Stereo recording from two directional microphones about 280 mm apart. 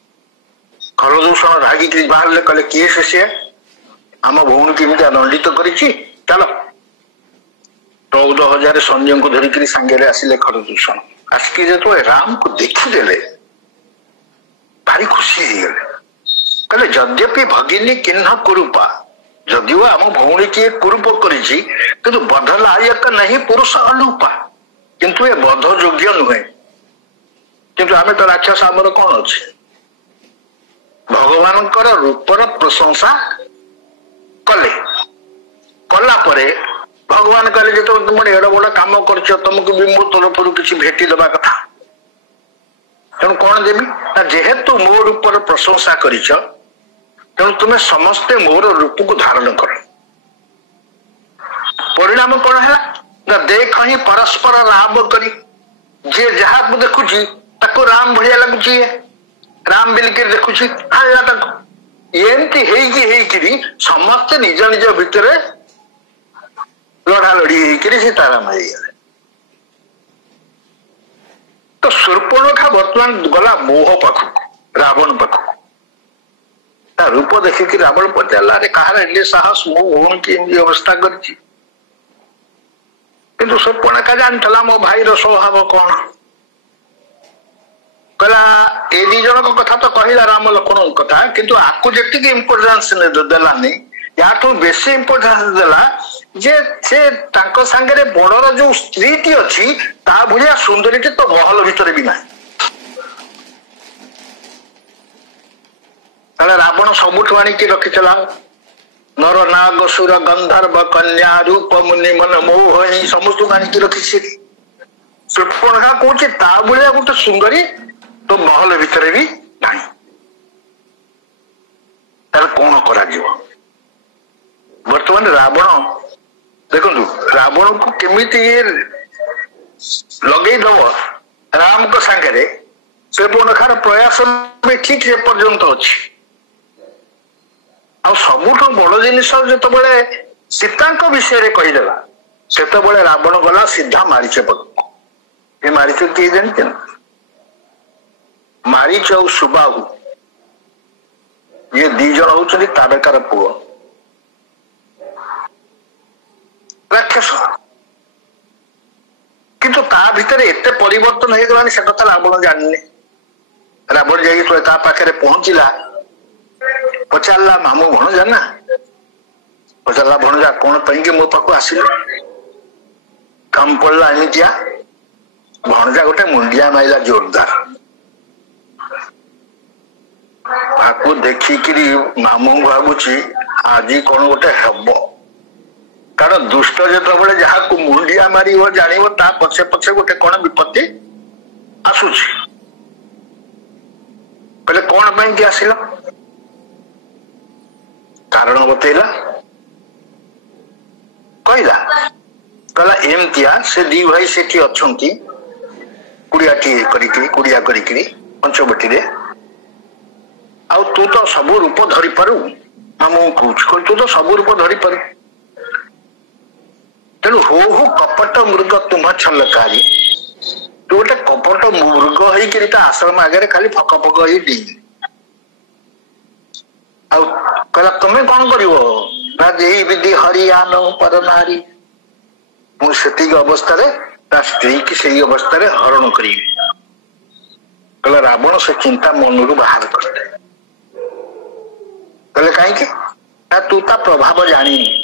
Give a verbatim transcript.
ଖରଦୂଷଣ ରାଗିକି ବାହାରିଲେ କହିଲେ କିଏ ସେ ସିଏ ଆମ ଭଉଣୀ କେମିତି ଦଣ୍ଡିତ କରିଛି ଚାଲ ଚଉଦ ହଜାର ସୈନ୍ୟଙ୍କୁ ଧରିକିରି ସାଙ୍ଗରେ ଆସିଲେ ଖରଦୂଷଣ ଆସିକି ଯେତେବେଳେ ରାମକୁ ଦେଖିଦେଲେ ଭାରି ଖୁସି ହେଇଗଲେ କହିଲେ ଯଦ୍ୟପି ଭଗିନୀ କିହ୍ନ କୁରୁପା ଯଦିଓ ଆମ ଭଉଣୀ କିଏ କୁରୁପ କରିଛି କିନ୍ତୁ ବଧ ଲାୟକ ନାହିଁ ପୁରୁଷ ଅନୁପା କିନ୍ତୁ ଏ ବଧ ଯୋଗ୍ୟ ନୁହେଁ କିନ୍ତୁ ଆମେ ତ ରାକ୍ଷସ ଆମର କଣ ଅଛି ଭଗବାନଙ୍କର ରୂପର ପ୍ରଶଂସା କଲେ କଲା ପରେ ଭଗବାନ କହିଲେ ଯେତେବେଳେ ତୁମେ ଏଡ ବଡ କାମ କରିଛ ତମକୁ ବି ମୋ ତରଫରୁ କିଛି ଭେଟି ଦେବା କଥା ତେଣୁ କଣ ଦେବି ନା ଯେହେତୁ ମୋ ରୂପର ପ୍ରଶଂସା କରିଛ ତେଣୁ ତୁମେ ସମସ୍ତେ ମୋର ରୂପକୁ ଧାରଣ କର ପରିଣାମ କଣ ହେଲା ନା ଦେଖ ହିଁ ପରସ୍ପର ରାମ କରି ଯିଏ ଯାହାକୁ ଦେଖୁଛି ତାକୁ ରାମ ଭଳିଆ ଲାଗୁଛି ରାମ ବୋଲିକି ଦେଖୁଛି ଆଣିଲା ତାକୁ ଏମିତି ହେଇକି ହେଇକିରି ସମସ୍ତେ ନିଜ ନିଜ ଭିତରେ ଲଢା ଲଢି ହେଇକିରି ସୀତାରାମ ହେଇଗଲେ ତ ଶୂର୍ପଣଖା ବର୍ତ୍ତମାନ ଗଲା ମୋହ ପାଖକୁ ରାବଣ ପାଖକୁ ତା ରୂପ ଦେଖିକି ରାବଣ ପଚାରିଲା ଆରେ କାହାର ହେଲେ ସାହସ ମୋ ଭଉଣୀ ଏମିତି ଅବସ୍ଥା କରିଛି କିନ୍ତୁ ଶୂର୍ପଣଖା ଜାଣିଥିଲା ମୋ ଭାଇର ସ୍ୱଭାବ କଣ କହିଲା ଏ ଦି ଜଣଙ୍କ କଥା ତ କହିଲା ରାମ ଲକ୍ଷ୍ମଣଙ୍କ କଥା କିନ୍ତୁ ଆକୁ ଯେତିକି ଇମ୍ପୋର୍ଟାନ୍ସ ଦେଲାନି ୟାଠୁ ବେଶୀ ଇମ୍ପୋର୍ଟାନ୍ସ ଦେଲା ଯେ ସେ ତାଙ୍କ ସାଙ୍ଗରେ ବଡର ଯୋଉ ସ୍ତ୍ରୀଟି ଅଛି ତା ଭଳିଆ ସୁନ୍ଦରୀଟି ତ ମହଲ ଭିତରେ ବି ନାହିଁ ତାହେଲେ ରାବଣ ସବୁଠୁ ଆଣିକି ରଖିଥିଲା ନର ନାଗ ସୁର ଗନ୍ଧର୍ବ କନ୍ୟା ରୂପ ମୁନି ମନ ମୋହନୀ ସମସ୍ତଙ୍କୁ ଆଣିକି ରଖିଛି ଶୂର୍ପଣଖା କହୁଛି ତା ଭଳିଆ ଗୋଟେ ସୁନ୍ଦରୀ ତ ମହଲ ଭିତରେ ବି ନାହିଁ ତାର କଣ କରାଯିବ ବର୍ତ୍ତମାନ ରାବଣ ଦେଖନ୍ତୁ ରାବଣକୁ କେମିତି ଲଗେଇଦବ ରାମଙ୍କ ସାଙ୍ଗରେ ଶୂର୍ପଣଖାର ପ୍ରୟାସ ବି ଠିକ ସେ ପର୍ଯ୍ୟନ୍ତ ଅଛି ଆଉ ସବୁଠୁ ବଡ ଜିନିଷ ଯେତେବେଳେ ସୀତାଙ୍କ ବିଷୟରେ କହିଦେଲା ସେତେବେଳେ ରାବଣ ଗଲା ସିଧା ମାରିଚ ପାଖକୁ ଏ ମାରିଚ କିଏ ଜାଣିଛ ମାରିଚ ଆଉ ସୁବାହୁ ଇଏ ଦି ଜଣ ହଉଛନ୍ତି ତାରକାର ପୁଅ ରାକ୍ଷସ କିନ୍ତୁ ତା ଭିତରେ ଏତେ ପରିବର୍ତ୍ତନ ହେଇଗଲାଣି ସେ କଥା ରାବଣ ଜାଣିନି ରାବଣ ଯାଇକି ତା ପାଖରେ ପହଞ୍ଚିଲା ପଚାରିଲା ମାମୁ ଭଣଜା ନା ପଚାରିଲା ଭଣଜା କଣ ପାଇଁକି ମୋ ପାଖକୁ ଆସିଲ କାମ ପଡିଲା ଏମିତିଆ ଭଣଜା ଗୋଟେ ମୁଣ୍ଡିଆ ମାଇଲା ଜୋରଦାର ତାକୁ ଦେଖିକିରି ମାମୁ ଭାବୁଛି ଆଜି କଣ ଗୋଟେ ହେବ କାରଣ ଦୁଷ୍ଟ ଯେତେବେଳେ ଯାହାକୁ ମୁଣ୍ଡିଆ ମାରିବ ଜାଣିବ ତା ପଛେ ପଛେ ଗୋଟେ କଣ ବିପତ୍ତି ଆସୁଛି କହିଲେ କଣ ପାଇଁକି ଆସିଲ କାରଣ ବତେଇଲା କହିଲା କହିଲା ଏମିତିଆ ସେ ଦି ଭାଇ ସେଠି ଅଛନ୍ତି କୁଡିଆଟିଏ କରିକିରି କୁଡିଆ କରିକିରି ପଞ୍ଚବଟିରେ ଆଉ ତୁ ତ ସବୁ ରୂପ ଧରିପାରୁ ମୁଁ କହୁଛି ତୁ ତ ସବୁ ରୂପ ଧରିପାରୁ ତେଣୁ ହୋ ହୋ କପଟ ମୃଗ ତୁମ ଛଲକାରୀ ତୁ ଗୋଟେ କପଟ ମୃଗ ହେଇକିରି ତା ଆଶ୍ରମ ଆଗରେ ଖାଲି ଫକ ଫକ ହେଇ ଡେଇଁ ଆଉ କହିଲା ତମେ କଣ କରିବ ନା ଏଇ ବିଧି ହରିଆନ ପର ନାରୀ ମୁଁ ସେତିକି ଅବସ୍ଥାରେ ତା ସ୍ତ୍ରୀ କି ସେଇ ଅବସ୍ଥାରେ ହରଣ କରିବି କହିଲା ରାବଣ ସେ ଚିନ୍ତା ମନରୁ ବାହାର କରିଦେ କହିଲେ କାହିଁକି ନା ତୁ ତା ପ୍ରଭାବ ଜାଣିନି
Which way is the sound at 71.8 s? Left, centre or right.
Left.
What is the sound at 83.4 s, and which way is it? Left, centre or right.
Speech, left.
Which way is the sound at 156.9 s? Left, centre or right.
Left.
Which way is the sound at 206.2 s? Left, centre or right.
Left.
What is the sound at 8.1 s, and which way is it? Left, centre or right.
A man's voice, left.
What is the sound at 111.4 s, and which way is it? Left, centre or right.
A man's voice, left.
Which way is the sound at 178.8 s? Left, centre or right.
Left.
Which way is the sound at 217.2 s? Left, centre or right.
Left.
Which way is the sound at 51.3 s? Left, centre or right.
Left.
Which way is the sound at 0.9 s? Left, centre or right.
Left.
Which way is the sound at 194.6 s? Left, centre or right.
Left.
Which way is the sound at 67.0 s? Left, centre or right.
Left.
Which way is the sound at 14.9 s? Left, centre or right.
Left.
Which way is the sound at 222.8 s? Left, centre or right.
Left.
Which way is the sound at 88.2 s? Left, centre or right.
Left.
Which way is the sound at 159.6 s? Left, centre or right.
Left.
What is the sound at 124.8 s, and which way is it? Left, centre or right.
A man's voice, left.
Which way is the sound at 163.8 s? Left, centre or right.
Left.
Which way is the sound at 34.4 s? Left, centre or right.
Left.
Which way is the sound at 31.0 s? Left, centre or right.
Left.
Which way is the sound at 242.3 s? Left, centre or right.
Left.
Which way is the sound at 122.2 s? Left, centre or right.
Left.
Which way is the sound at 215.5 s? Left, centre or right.
Left.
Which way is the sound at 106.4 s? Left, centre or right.
Left.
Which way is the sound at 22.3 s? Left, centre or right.
Left.